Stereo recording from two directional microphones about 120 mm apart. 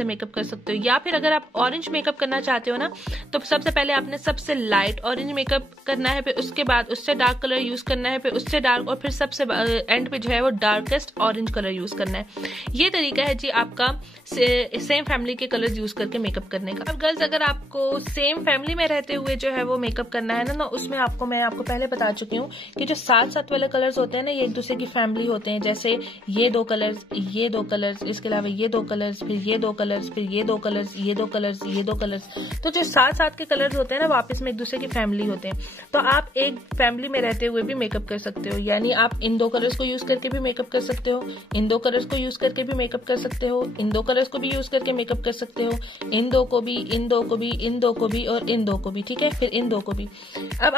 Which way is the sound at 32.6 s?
30° left (ahead or behind).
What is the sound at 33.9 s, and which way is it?
Speech, 20° left (ahead or behind).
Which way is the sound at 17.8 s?
15° left (ahead or behind).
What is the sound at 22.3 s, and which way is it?
Speech, 55° left (ahead or behind).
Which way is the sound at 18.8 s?
Centre (ahead or behind).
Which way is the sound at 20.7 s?
15° left (ahead or behind).